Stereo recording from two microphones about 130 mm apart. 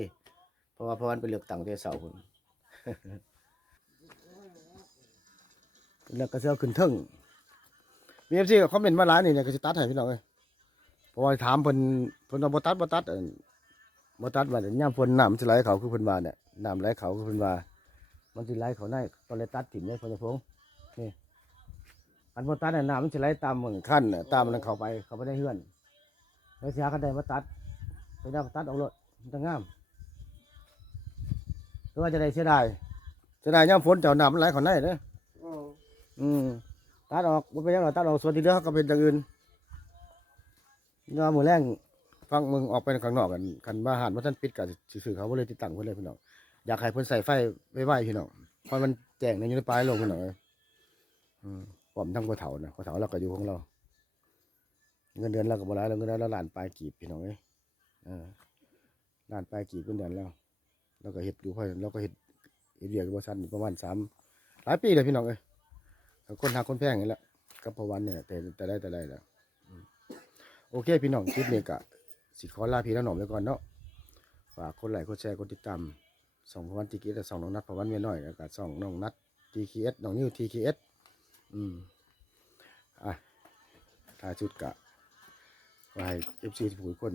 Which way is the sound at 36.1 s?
5° left (ahead or behind).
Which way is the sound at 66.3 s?
30° left (ahead or behind).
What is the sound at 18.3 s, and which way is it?
Speech, 5° left (ahead or behind).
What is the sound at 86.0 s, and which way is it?
Speech, 5° left (ahead or behind).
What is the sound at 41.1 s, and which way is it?
A man's voice, 20° left (ahead or behind).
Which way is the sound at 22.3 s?
10° left (ahead or behind).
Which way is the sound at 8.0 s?
10° left (ahead or behind).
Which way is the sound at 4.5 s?
90° right.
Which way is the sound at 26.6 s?
25° left (ahead or behind).